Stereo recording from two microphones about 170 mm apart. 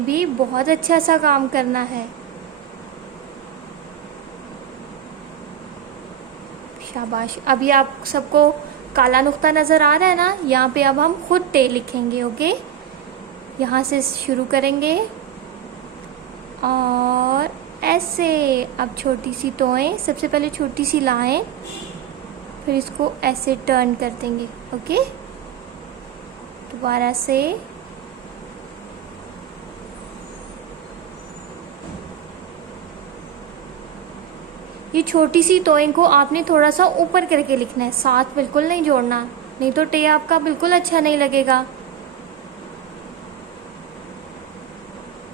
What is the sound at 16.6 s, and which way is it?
A woman's voice, 60° right (ahead or behind).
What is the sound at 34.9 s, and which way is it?
A woman's voice, 60° right (ahead or behind).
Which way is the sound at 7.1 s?
55° right (ahead or behind).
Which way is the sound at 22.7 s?
65° right (ahead or behind).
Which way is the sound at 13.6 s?
65° right (ahead or behind).